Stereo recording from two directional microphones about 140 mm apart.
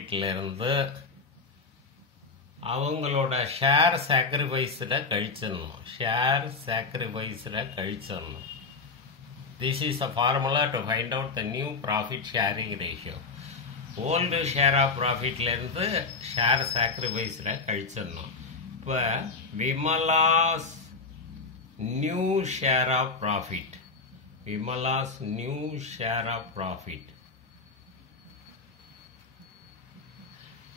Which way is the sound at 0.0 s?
40° right (ahead or behind).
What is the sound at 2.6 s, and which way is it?
Speech, 50° right (ahead or behind).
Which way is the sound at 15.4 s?
45° right (ahead or behind).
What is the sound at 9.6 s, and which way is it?
Speech, 40° right (ahead or behind).